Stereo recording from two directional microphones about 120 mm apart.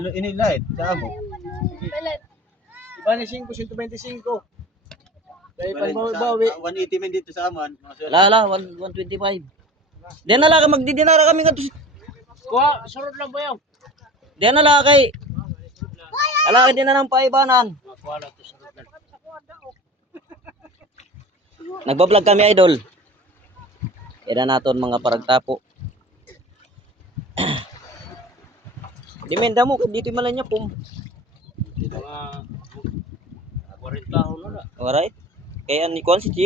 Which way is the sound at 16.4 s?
40° right (ahead or behind).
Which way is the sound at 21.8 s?
55° right (ahead or behind).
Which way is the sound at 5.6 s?
30° right (ahead or behind).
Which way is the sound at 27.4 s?
45° right (ahead or behind).